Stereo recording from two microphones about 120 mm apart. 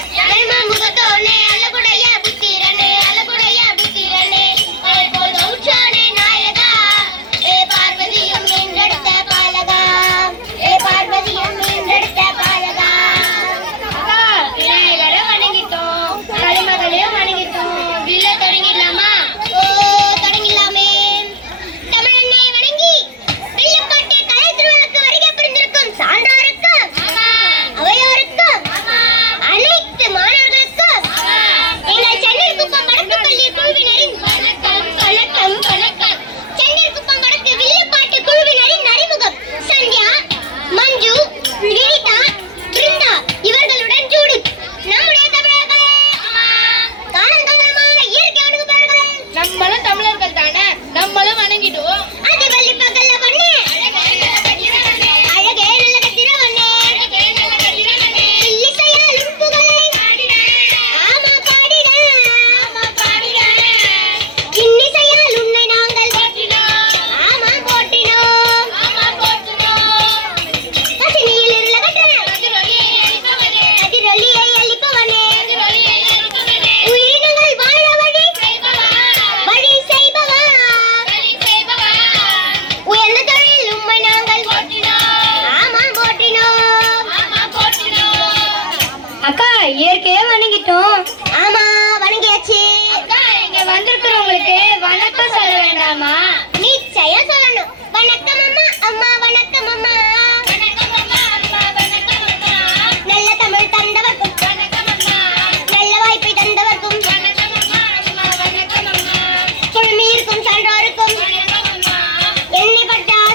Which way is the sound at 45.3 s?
40° left (ahead or behind).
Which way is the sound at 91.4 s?
40° left (ahead or behind).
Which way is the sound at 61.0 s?
50° left (ahead or behind).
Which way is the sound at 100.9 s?
45° left (ahead or behind).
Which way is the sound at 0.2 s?
35° left (ahead or behind).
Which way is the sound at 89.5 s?
35° left (ahead or behind).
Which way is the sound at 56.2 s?
35° left (ahead or behind).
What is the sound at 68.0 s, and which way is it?
Music, 45° left (ahead or behind).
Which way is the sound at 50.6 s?
40° left (ahead or behind).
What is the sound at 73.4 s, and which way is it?
Music, 40° left (ahead or behind).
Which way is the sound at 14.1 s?
35° left (ahead or behind).